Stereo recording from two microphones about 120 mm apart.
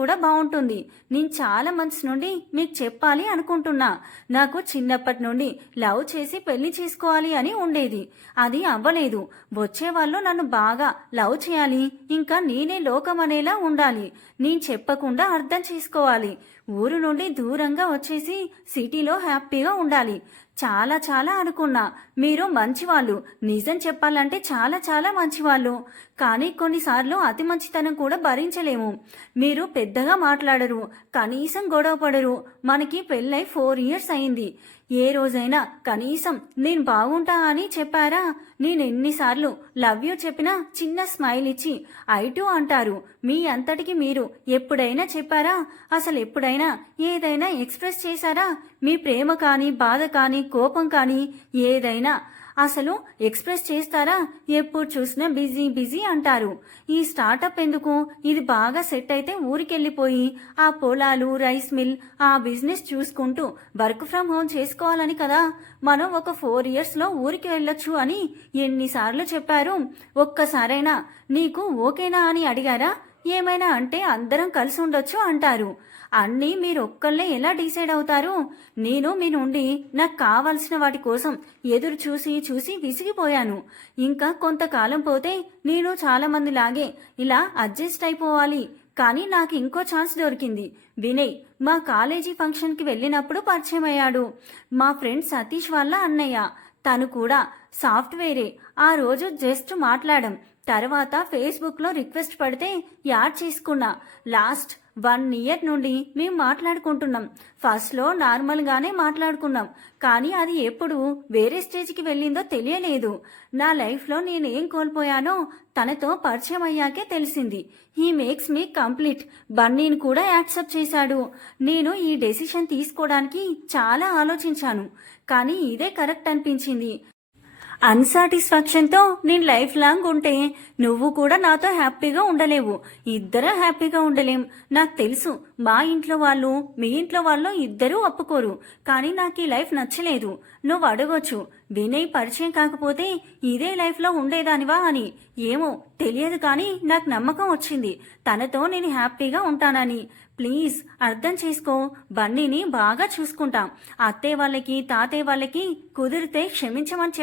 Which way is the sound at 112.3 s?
30° left (ahead or behind).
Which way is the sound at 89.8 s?
25° left (ahead or behind).